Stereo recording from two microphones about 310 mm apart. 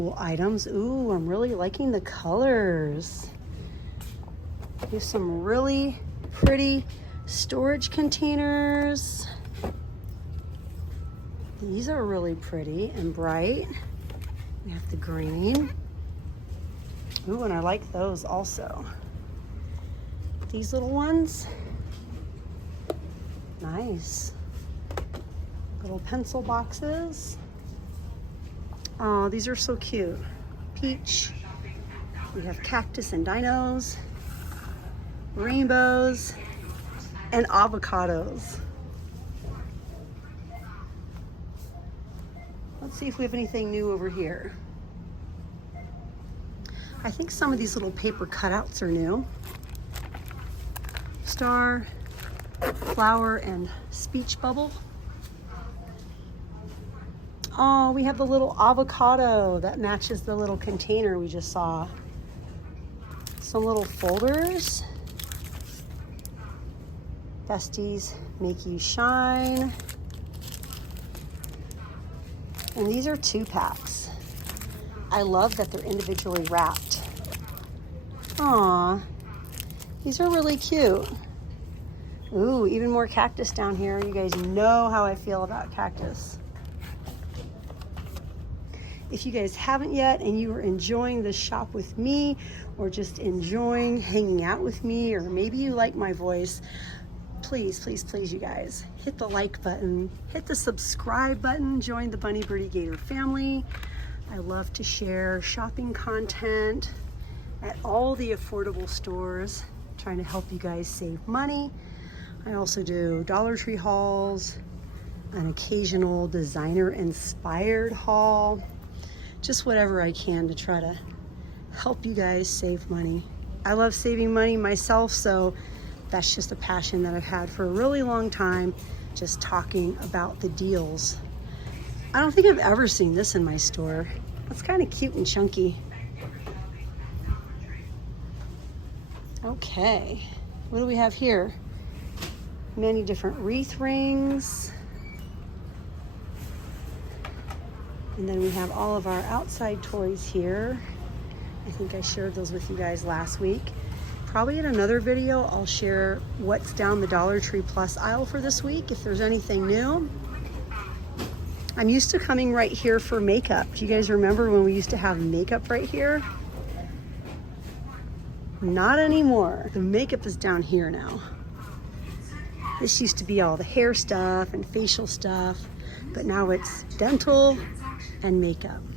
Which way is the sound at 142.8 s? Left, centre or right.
Centre.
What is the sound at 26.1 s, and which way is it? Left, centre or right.
A woman's voice, right.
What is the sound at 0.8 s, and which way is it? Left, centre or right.
A woman's voice, centre.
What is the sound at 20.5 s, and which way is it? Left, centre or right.
A woman's voice, centre.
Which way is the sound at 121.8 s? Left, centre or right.
Centre.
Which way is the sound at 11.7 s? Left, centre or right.
Centre.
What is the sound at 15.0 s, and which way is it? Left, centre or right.
A woman's voice, centre.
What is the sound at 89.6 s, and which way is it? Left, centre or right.
Speech, centre.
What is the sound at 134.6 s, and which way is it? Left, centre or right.
Speech, centre.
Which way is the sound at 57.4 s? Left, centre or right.
Centre.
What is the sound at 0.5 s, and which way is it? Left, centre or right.
Speech, right.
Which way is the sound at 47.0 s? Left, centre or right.
Centre.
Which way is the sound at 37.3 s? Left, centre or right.
Centre.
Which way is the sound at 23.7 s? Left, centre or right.
Centre.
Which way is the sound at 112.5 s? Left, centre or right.
Centre.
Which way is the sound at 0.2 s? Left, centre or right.
Centre.